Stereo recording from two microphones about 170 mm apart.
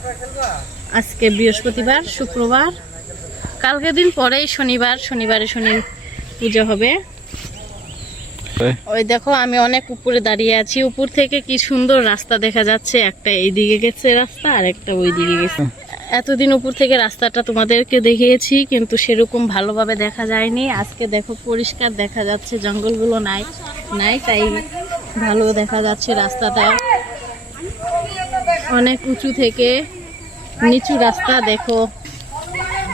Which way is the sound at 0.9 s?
45° right (ahead or behind).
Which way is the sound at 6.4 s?
50° left (ahead or behind).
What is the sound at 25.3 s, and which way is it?
Speech, 40° right (ahead or behind).